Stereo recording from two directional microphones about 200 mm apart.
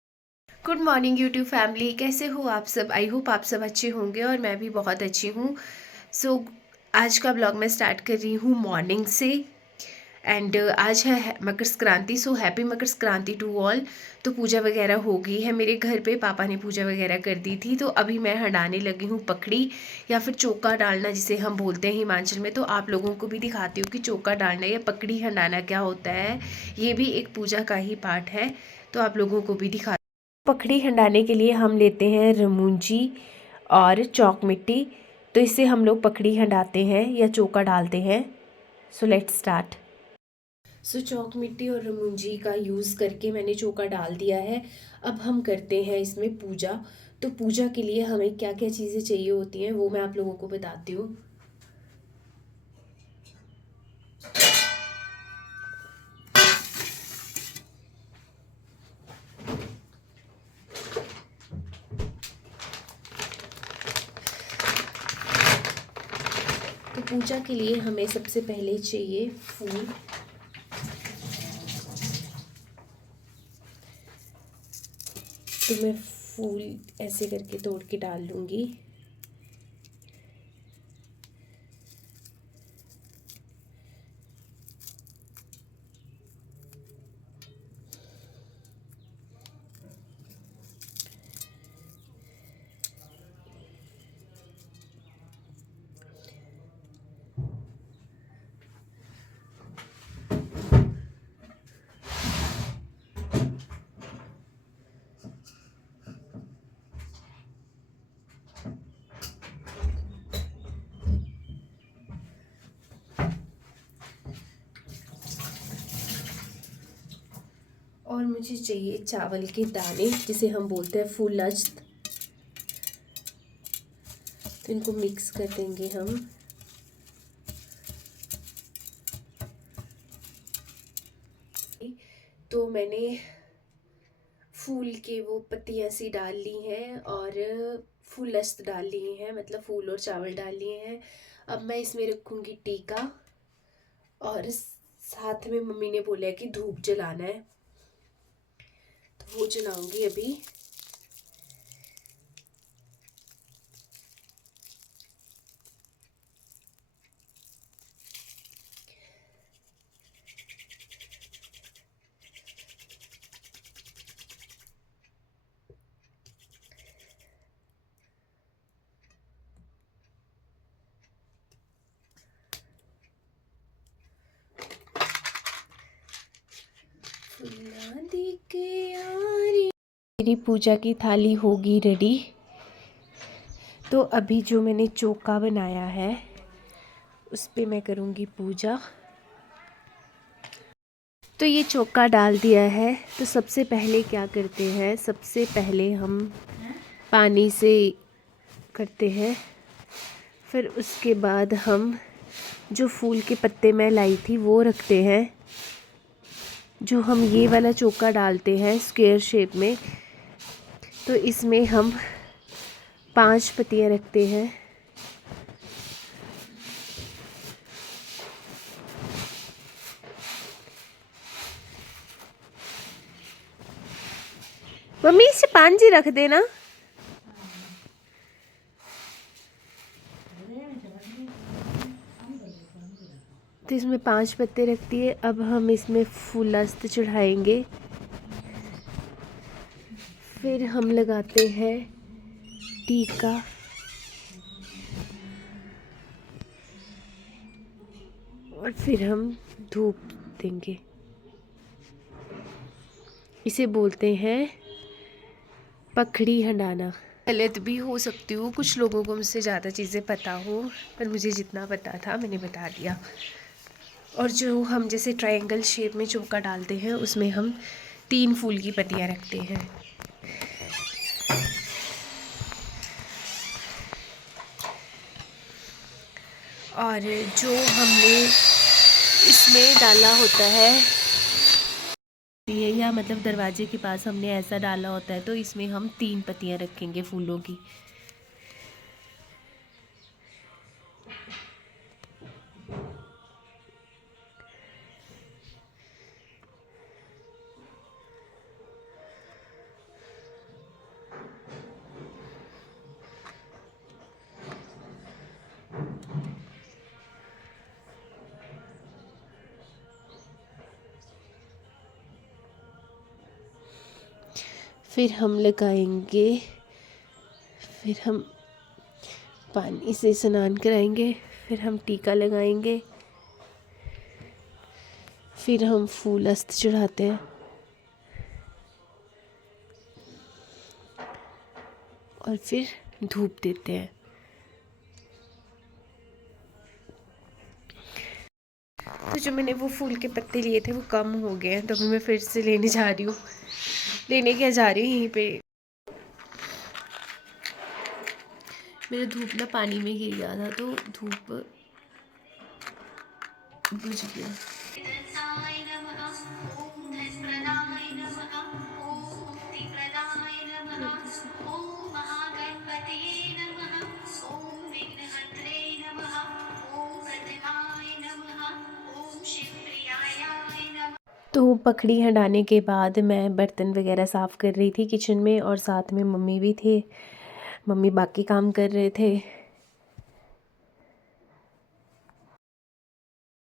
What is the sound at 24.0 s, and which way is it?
Speech, 15° right (ahead or behind).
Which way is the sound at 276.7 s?
10° right (ahead or behind).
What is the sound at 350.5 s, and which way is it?
Speech, 5° left (ahead or behind).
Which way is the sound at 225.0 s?
15° left (ahead or behind).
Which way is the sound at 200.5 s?
10° left (ahead or behind).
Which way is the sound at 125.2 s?
20° right (ahead or behind).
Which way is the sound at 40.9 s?
20° right (ahead or behind).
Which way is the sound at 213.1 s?
15° left (ahead or behind).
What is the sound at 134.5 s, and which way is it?
A woman's voice, 15° right (ahead or behind).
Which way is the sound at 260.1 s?
Centre (ahead or behind).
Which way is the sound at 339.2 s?
10° right (ahead or behind).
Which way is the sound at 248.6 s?
10° left (ahead or behind).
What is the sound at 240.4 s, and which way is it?
Speech, 10° left (ahead or behind).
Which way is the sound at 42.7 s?
20° right (ahead or behind).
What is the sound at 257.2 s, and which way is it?
Speech, 15° right (ahead or behind).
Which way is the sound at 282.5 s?
5° left (ahead or behind).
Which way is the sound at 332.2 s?
10° left (ahead or behind).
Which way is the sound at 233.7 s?
15° left (ahead or behind).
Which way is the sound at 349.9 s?
20° right (ahead or behind).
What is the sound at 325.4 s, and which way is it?
Speech, 25° left (ahead or behind).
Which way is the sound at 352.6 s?
Centre (ahead or behind).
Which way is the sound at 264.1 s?
15° right (ahead or behind).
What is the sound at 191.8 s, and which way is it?
Speech, 10° left (ahead or behind).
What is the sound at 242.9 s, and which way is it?
A woman's voice, 25° left (ahead or behind).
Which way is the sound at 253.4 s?
Centre (ahead or behind).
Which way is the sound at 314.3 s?
10° left (ahead or behind).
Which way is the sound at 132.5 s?
15° right (ahead or behind).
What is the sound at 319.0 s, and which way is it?
A woman's voice, 20° left (ahead or behind).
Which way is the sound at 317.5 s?
20° left (ahead or behind).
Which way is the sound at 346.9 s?
5° left (ahead or behind).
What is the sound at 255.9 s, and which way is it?
A woman's voice, 15° left (ahead or behind).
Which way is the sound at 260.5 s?
15° right (ahead or behind).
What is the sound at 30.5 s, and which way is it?
A woman's voice, 10° left (ahead or behind).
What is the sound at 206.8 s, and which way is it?
A woman's voice, 10° left (ahead or behind).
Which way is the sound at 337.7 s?
10° left (ahead or behind).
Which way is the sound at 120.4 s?
25° right (ahead or behind).